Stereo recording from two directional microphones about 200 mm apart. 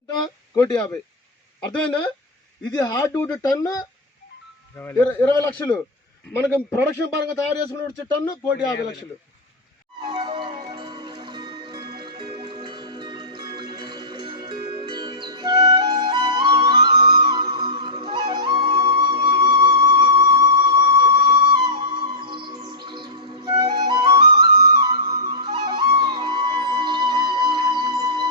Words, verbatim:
కోటి యాభై అర్థమైందా? ఇది హార్డ్వుడ్ టన్ను ఇరవై లక్షలు, మనకు ప్రొడక్షన్ పరంగా తయారు చేసుకుని వచ్చే టన్ను కోటి యాభై లక్షలు.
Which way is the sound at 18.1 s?
25° right (ahead or behind).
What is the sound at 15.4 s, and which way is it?
Music, 25° right (ahead or behind).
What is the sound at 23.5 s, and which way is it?
Music, 25° right (ahead or behind).